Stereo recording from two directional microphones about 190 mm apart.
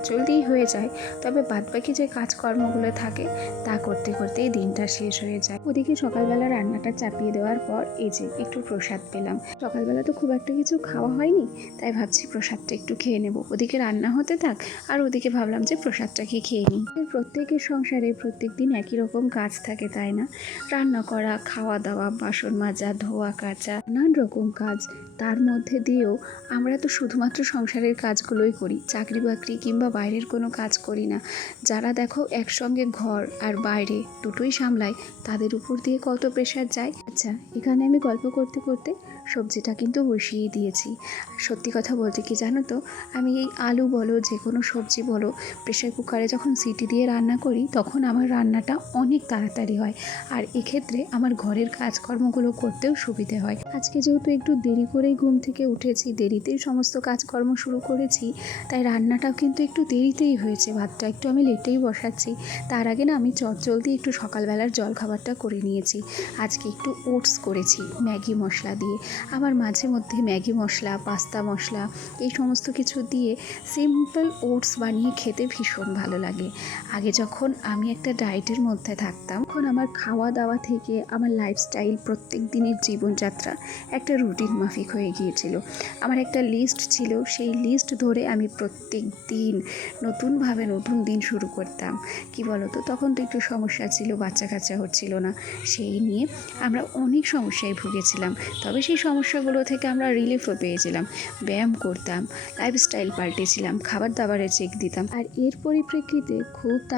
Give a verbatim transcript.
জলদিই হয়ে যায়, তবে বাদবাকি যে কাজকর্মগুলো থাকে তা করতে করতেই দিনটা শেষ হয়ে যায়। ওদিকে সকালবেলা রান্নাটা চাপিয়ে দেওয়ার পর এই যে একটু প্রসাদ পেলাম। সকালবেলা তো খুব একটা কিছু খাওয়া হয়নি, তাই ভাবছি প্রসাদটা একটু খেয়ে নেব। ওদিকে রান্না হতে থাক আর ওদিকে ভাবলাম যে প্রসাদটাকে খেয়ে নিই। প্রত্যেকের সংসারে প্রত্যেক দিন একই রকম কাজ থাকে, তাই না? রান্না করা, খাওয়া দাওয়া, বাসন মাজা, ধোয়া কাচা, নানান রকম কাজ। তার মধ্যে দিয়েও আমরা তো শুধুমাত্র সংসারের কাজগুলোই করি, চাকরি বাকরি কিংবা বাইরের কোনো কাজ করি না। যারা দেখো একসঙ্গে ঘর আর বাইরে দুটোই সামলায়, তাদের উপর দিয়ে কত প্রেশার যায়। আচ্ছা, এখানে আমি গল্প করতে করতে সবজিটা কিন্তু বসিয়ে দিয়েছি। সত্যি কথা বলতে কি জানো তো, আমি এই আলু বলো যে কোনো সবজি বলো প্রেশার কুকারে যখন সিটি দিয়ে রান্না করি তখন আমার রান্নাটা অনেক তাড়াতাড়ি হয়, আর এক্ষেত্রে আমার ঘরের কাজকর্মগুলো করতেও সুবিধে হয়। আজকে যেহেতু একটু দেরি করেই ঘুম থেকে উঠেছি, দেরিতেই সমস্ত কাজকর্ম শুরু করেছি, তাই রান্নাটাও কিন্তু একটু দেরিতেই হয়েছে। ভাতটা একটু আমি লেটেই বসাচ্ছি। তার আগে না আমি চটজলদি একটু সকালবেলার জল খাবারটা করে নিয়েছি। আজকে একটু ওটস করেছি ম্যাগি মশলা দিয়ে। আমার মাঝে মধ্যে ম্যাগি মশলা, পাস্তা মশলা এই সমস্ত কিছু দিয়ে সিম্পল ওটস বানিয়ে খেতে ভীষণ ভালো লাগে। আগে যখন আমি একটা ডায়েটের মধ্যে থাকতাম তখন আমার খাওয়া দাওয়া থেকে আমার লাইফস্টাইল, প্রত্যেক দিনের জীবনযাত্রা একটা রুটিন মাফিক হয়ে গিয়েছিল। আমার একটা লিস্ট ছিল, সেই লিস্ট ধরে আমি প্রত্যেক দিন নতুনভাবে নতুন দিন শুরু করতাম। কি বলো তো, তখন তো একটু সমস্যা ছিল, বাচ্চা কাচ্চা হচ্ছিল না, সেই নিয়ে আমরা অনেক সমস্যায় ভুগেছিলাম। তবে সেই সমস্যাগুলো থেকে আমরা রিলিফও পেয়েছিলাম। ব্যায়াম করতাম, লাইফস্টাইল পাল্টেছিলাম, খাবার দাবারে চেক দিতাম, আর এর পরিপ্রেক্ষিতে খুব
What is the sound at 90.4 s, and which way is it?
Speech, 15° left (ahead or behind).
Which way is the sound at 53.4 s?
25° left (ahead or behind).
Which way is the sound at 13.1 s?
15° left (ahead or behind).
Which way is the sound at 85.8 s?
20° left (ahead or behind).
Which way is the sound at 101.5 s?
10° left (ahead or behind).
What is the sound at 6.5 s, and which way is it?
A woman's voice, 20° left (ahead or behind).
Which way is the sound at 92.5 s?
20° left (ahead or behind).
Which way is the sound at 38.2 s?
30° left (ahead or behind).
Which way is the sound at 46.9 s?
20° left (ahead or behind).